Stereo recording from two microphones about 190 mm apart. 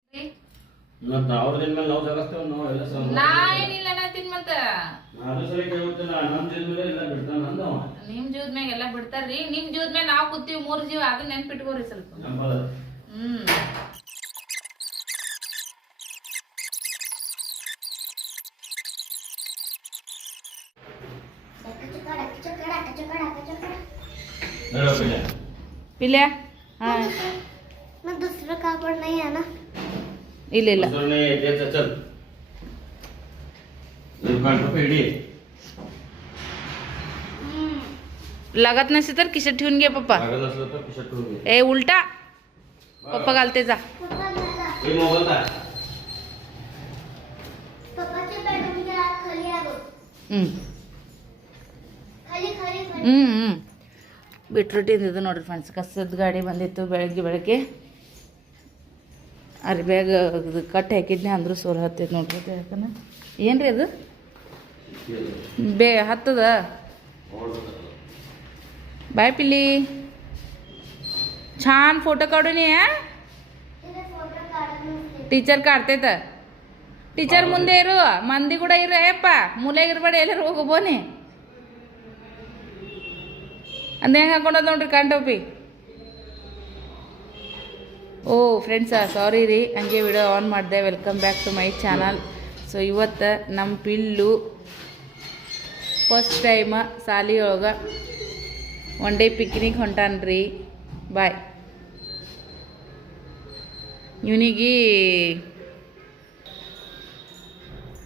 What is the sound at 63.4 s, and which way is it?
Speech, 70° right (ahead or behind).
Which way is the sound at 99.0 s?
10° right (ahead or behind).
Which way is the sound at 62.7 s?
35° right (ahead or behind).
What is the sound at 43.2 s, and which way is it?
A woman's voice, 5° left (ahead or behind).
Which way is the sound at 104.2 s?
60° right (ahead or behind).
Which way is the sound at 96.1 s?
15° right (ahead or behind).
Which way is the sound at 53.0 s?
Centre (ahead or behind).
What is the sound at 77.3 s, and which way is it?
A woman's voice, 55° right (ahead or behind).